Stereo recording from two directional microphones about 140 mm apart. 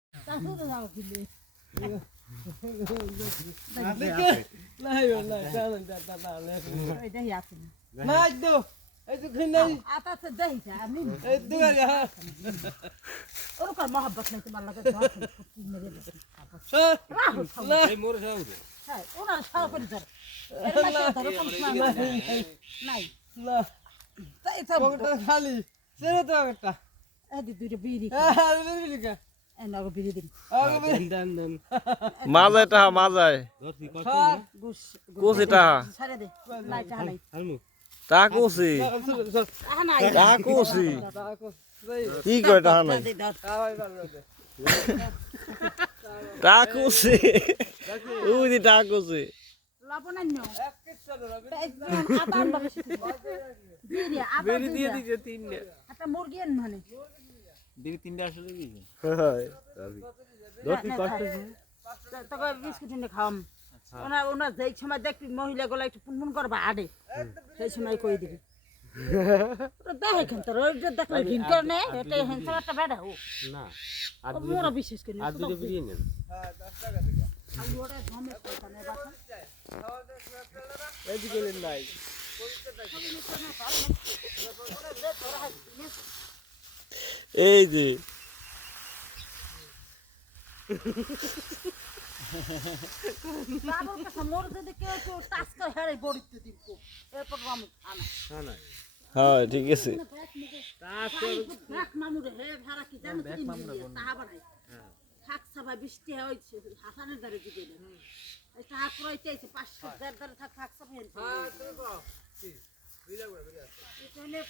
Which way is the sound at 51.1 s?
40° right (ahead or behind).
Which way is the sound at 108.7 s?
35° right (ahead or behind).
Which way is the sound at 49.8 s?
10° right (ahead or behind).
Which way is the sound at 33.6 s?
50° right (ahead or behind).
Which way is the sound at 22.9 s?
50° right (ahead or behind).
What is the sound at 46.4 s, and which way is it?
A man's voice, 20° right (ahead or behind).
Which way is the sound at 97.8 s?
15° left (ahead or behind).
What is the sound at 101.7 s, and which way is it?
A woman's voice, 25° right (ahead or behind).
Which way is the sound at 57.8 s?
70° left (ahead or behind).